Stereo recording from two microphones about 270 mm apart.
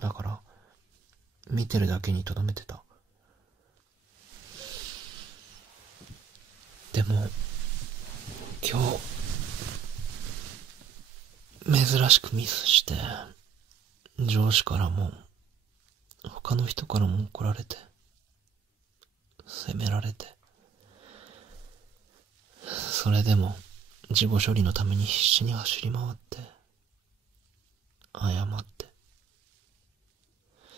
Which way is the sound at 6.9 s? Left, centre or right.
Centre.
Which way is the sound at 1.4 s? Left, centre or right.
Centre.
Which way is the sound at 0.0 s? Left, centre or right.
Centre.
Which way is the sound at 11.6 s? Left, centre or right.
Right.